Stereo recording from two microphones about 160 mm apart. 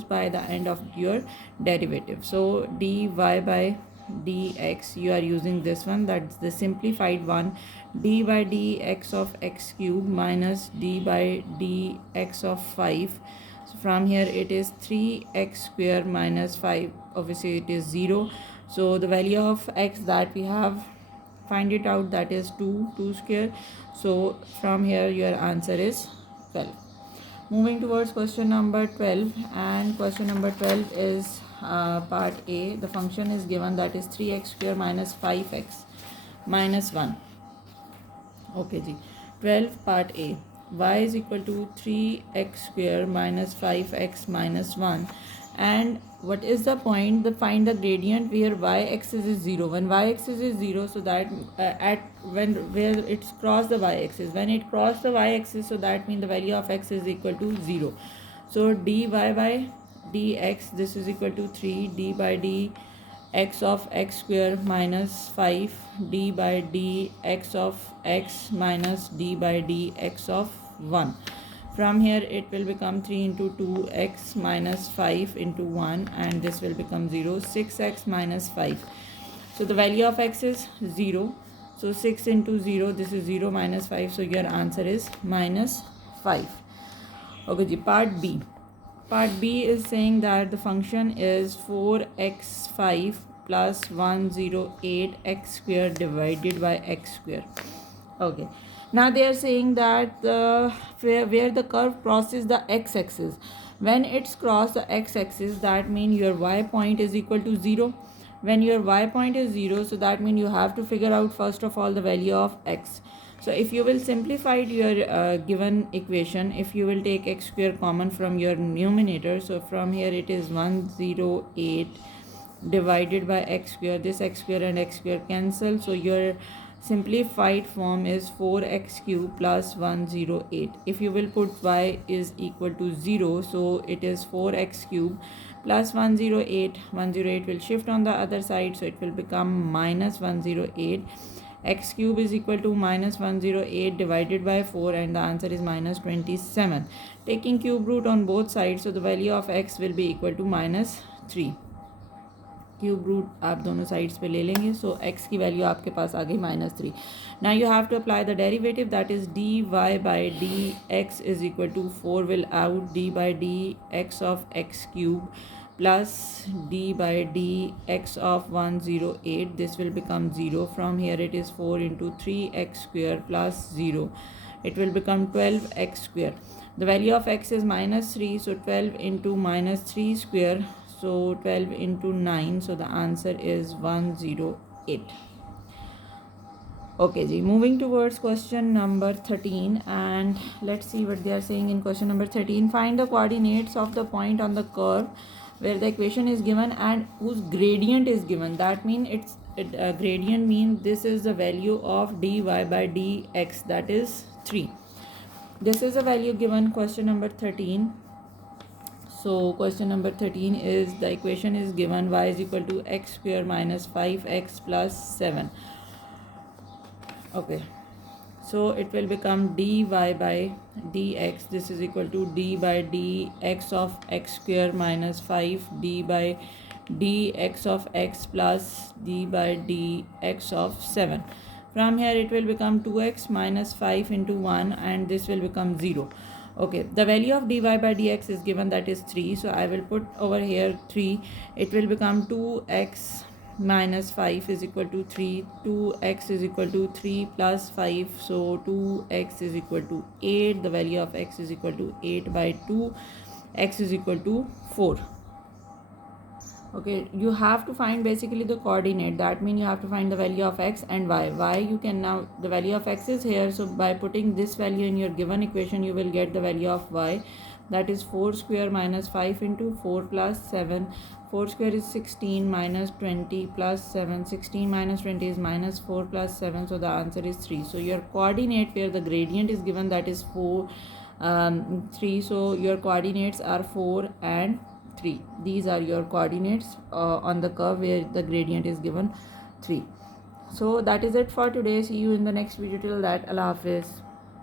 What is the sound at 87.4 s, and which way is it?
Speech, 30° right (ahead or behind).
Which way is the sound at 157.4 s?
40° right (ahead or behind).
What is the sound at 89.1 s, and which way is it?
Speech, 45° right (ahead or behind).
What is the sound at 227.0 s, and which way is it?
Speech, 40° right (ahead or behind).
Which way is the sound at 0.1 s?
45° right (ahead or behind).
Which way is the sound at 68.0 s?
45° right (ahead or behind).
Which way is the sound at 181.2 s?
50° right (ahead or behind).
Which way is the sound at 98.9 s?
35° right (ahead or behind).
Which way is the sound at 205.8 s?
35° right (ahead or behind).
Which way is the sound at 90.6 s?
45° right (ahead or behind).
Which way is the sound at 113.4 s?
50° right (ahead or behind).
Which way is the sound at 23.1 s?
55° right (ahead or behind).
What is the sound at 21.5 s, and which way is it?
Speech, 50° right (ahead or behind).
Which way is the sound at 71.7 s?
45° right (ahead or behind).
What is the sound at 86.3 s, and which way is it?
Speech, 20° right (ahead or behind).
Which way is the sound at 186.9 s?
40° right (ahead or behind).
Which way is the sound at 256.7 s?
25° right (ahead or behind).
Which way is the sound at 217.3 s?
40° right (ahead or behind).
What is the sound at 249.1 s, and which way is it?
Speech, 50° right (ahead or behind).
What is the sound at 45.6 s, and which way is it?
A woman's voice, 40° right (ahead or behind).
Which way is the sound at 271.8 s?
40° right (ahead or behind).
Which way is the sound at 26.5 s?
30° right (ahead or behind).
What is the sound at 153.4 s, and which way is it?
Speech, 45° right (ahead or behind).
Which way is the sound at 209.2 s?
35° right (ahead or behind).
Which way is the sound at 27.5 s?
30° right (ahead or behind).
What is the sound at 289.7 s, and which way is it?
Speech, 20° right (ahead or behind).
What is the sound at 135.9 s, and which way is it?
Speech, 45° right (ahead or behind).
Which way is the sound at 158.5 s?
50° right (ahead or behind).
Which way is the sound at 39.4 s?
50° right (ahead or behind).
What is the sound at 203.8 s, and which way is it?
Speech, 50° right (ahead or behind).